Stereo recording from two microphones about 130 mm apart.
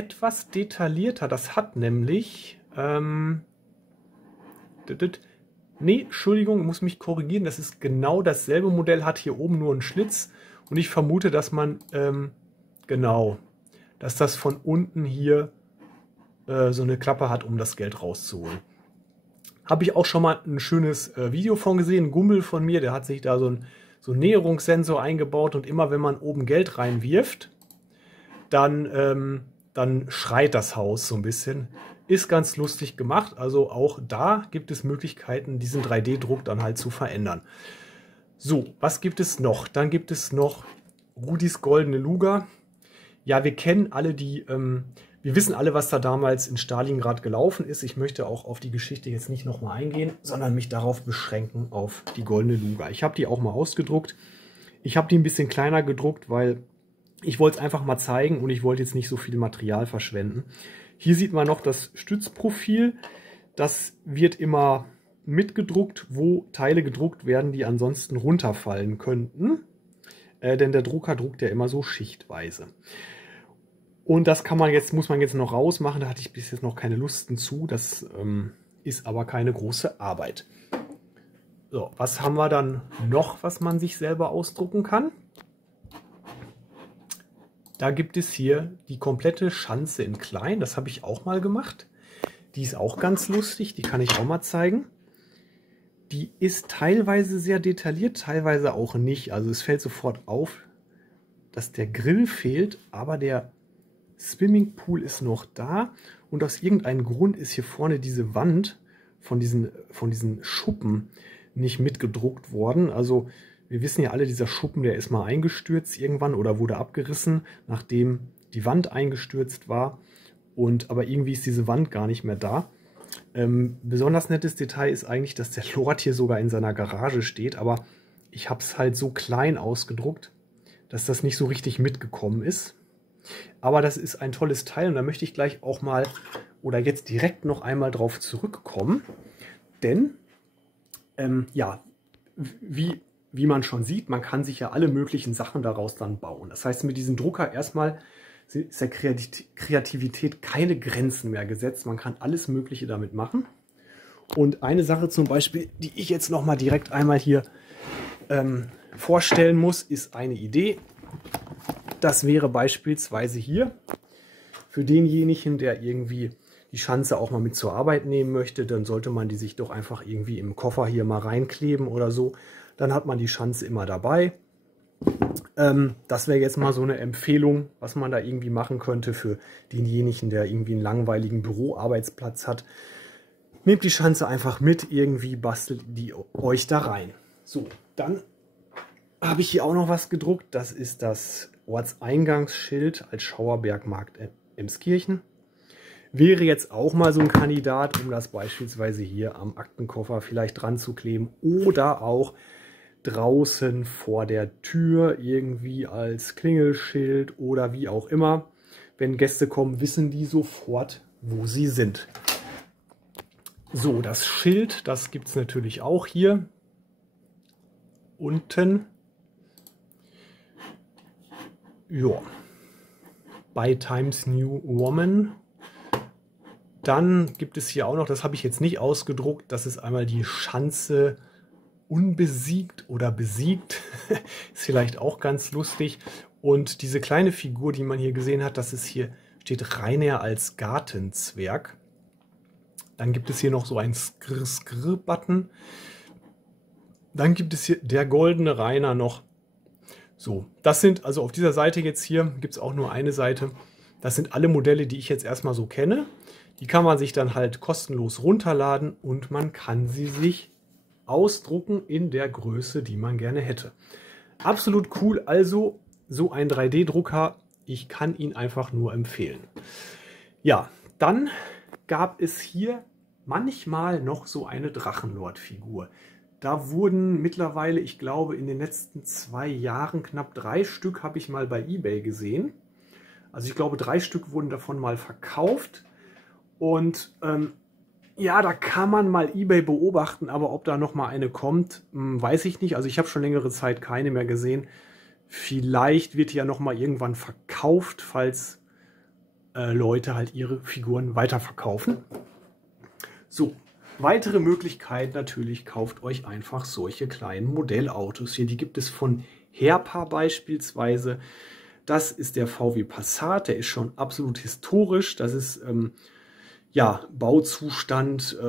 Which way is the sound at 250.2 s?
Centre (ahead or behind).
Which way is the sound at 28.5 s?
5° right (ahead or behind).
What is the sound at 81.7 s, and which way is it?
Speech, 10° right (ahead or behind).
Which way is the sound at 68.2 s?
10° right (ahead or behind).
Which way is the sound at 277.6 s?
5° right (ahead or behind).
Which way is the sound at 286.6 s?
15° right (ahead or behind).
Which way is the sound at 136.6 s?
10° right (ahead or behind).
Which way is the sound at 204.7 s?
15° right (ahead or behind).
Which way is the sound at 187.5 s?
50° right (ahead or behind).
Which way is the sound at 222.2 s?
Centre (ahead or behind).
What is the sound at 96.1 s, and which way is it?
Speech, 10° right (ahead or behind).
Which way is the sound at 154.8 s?
70° left (ahead or behind).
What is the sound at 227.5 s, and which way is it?
Speech, centre (ahead or behind).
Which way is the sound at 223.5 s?
5° right (ahead or behind).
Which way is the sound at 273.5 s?
10° right (ahead or behind).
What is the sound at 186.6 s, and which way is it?
Speech, 35° right (ahead or behind).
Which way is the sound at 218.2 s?
Centre (ahead or behind).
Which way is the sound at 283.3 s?
10° right (ahead or behind).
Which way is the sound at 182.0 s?
20° right (ahead or behind).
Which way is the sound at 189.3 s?
35° right (ahead or behind).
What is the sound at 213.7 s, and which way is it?
Speech, 15° right (ahead or behind).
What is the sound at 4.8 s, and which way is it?
Speech, 5° right (ahead or behind).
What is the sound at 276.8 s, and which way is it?
Speech, 20° right (ahead or behind).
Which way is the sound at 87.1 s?
5° right (ahead or behind).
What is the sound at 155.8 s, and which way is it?
Speech, centre (ahead or behind).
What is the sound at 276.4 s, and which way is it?
Speech, 5° right (ahead or behind).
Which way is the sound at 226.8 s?
Centre (ahead or behind).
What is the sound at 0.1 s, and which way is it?
Speech, 10° right (ahead or behind).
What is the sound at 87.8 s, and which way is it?
Speech, 10° right (ahead or behind).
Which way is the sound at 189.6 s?
15° right (ahead or behind).